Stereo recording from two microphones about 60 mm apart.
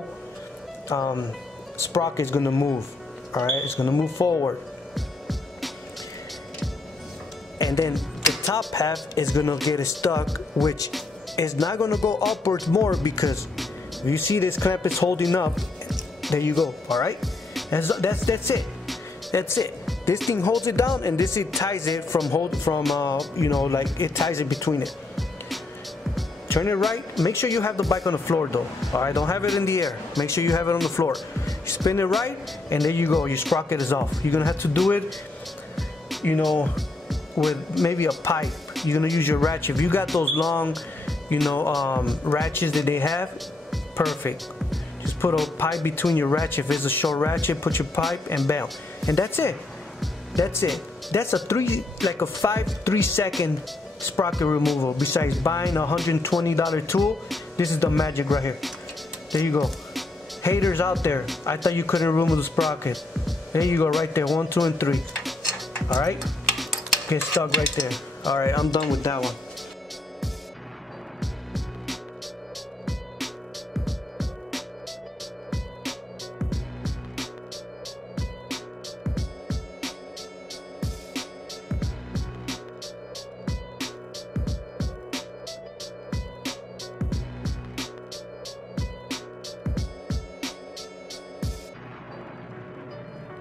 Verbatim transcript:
um, sprocket is going to move. All right, it's going to move forward. And then the top half is going to get stuck, which is not going to go upwards more, because if you see this clamp is holding up, there you go. All right, that's that's that's it. That's it. This thing holds it down, and this it ties it from hold from uh, you know, like it ties it between it. Turn it right. Make sure you have the bike on the floor though. All right, don't have it in the air. Make sure you have it on the floor. You spin it right, and there you go. Your sprocket is off. You're gonna have to do it, you know, with maybe a pipe. You're gonna use your ratchet. If you got those long, you know, um, ratchets that they have, perfect. Just put a pipe between your ratchet. If it's a short ratchet, put your pipe and bam, and that's it. That's it. That's a three, like a five, three second sprocket removal. Besides buying a one hundred twenty dollar tool, this is the magic right here. There you go. Haters out there, I thought you couldn't remove the sprocket. There you go, right there. One, two, and three. All right. Get stuck right there. All right, I'm done with that one.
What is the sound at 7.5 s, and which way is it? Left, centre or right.
Music, left.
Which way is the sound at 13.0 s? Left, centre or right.
Left.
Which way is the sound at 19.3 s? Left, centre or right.
Left.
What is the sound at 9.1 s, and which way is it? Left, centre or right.
Speech, left.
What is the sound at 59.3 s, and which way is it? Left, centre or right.
Speech, left.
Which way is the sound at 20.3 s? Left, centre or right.
Left.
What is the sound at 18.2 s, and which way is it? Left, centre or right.
Speech, left.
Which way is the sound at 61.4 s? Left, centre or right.
Left.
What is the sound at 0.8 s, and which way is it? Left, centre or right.
Speech, left.